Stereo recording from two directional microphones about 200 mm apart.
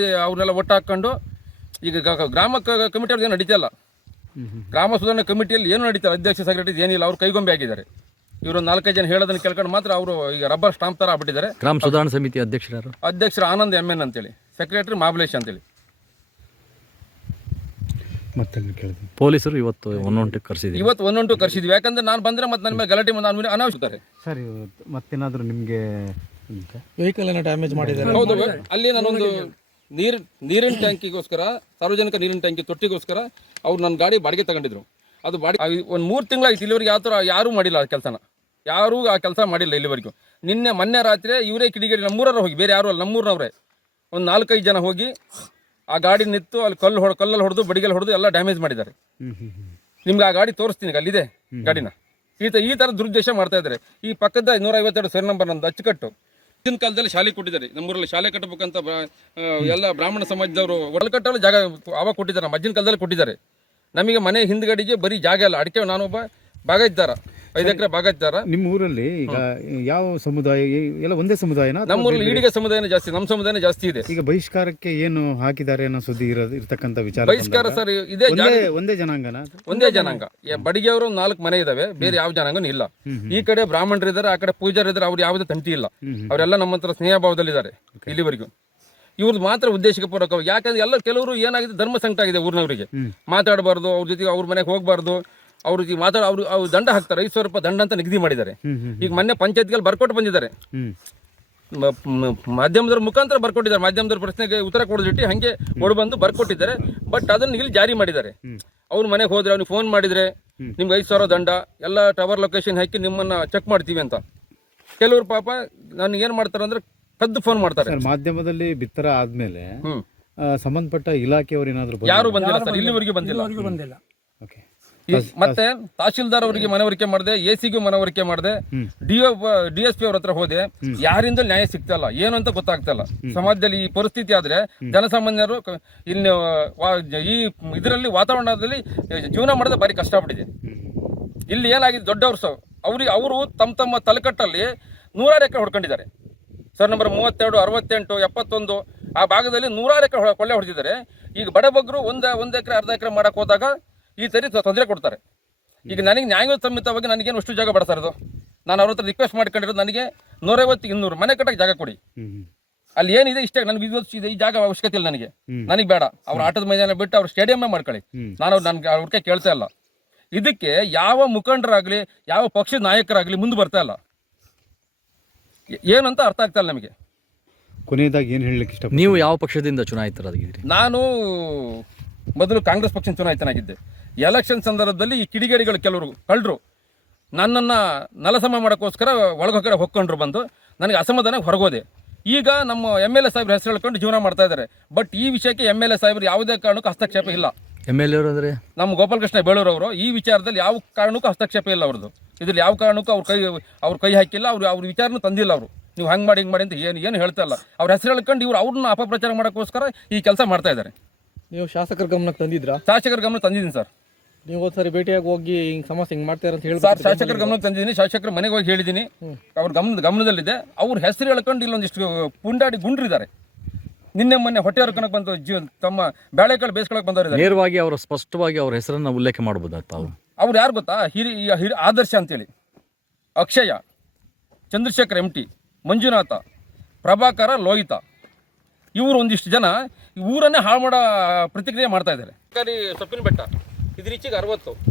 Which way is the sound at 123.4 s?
15° right (ahead or behind).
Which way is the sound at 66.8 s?
5° left (ahead or behind).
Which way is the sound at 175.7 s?
10° left (ahead or behind).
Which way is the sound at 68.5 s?
45° left (ahead or behind).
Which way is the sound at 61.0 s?
5° left (ahead or behind).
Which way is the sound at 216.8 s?
15° left (ahead or behind).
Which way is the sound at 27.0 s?
35° right (ahead or behind).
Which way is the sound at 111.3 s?
5° left (ahead or behind).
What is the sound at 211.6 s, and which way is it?
Speech, 40° left (ahead or behind).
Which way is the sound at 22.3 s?
5° left (ahead or behind).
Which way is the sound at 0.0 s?
10° left (ahead or behind).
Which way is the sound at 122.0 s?
10° left (ahead or behind).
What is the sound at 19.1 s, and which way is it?
Speech, 10° right (ahead or behind).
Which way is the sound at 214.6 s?
40° left (ahead or behind).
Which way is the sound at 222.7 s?
10° left (ahead or behind).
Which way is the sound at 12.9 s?
10° left (ahead or behind).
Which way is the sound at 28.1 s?
30° left (ahead or behind).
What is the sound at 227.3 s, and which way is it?
Speech, 10° right (ahead or behind).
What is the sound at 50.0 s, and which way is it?
Speech, 10° left (ahead or behind).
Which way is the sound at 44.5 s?
10° left (ahead or behind).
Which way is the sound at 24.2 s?
5° right (ahead or behind).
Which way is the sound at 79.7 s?
5° left (ahead or behind).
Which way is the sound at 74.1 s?
45° left (ahead or behind).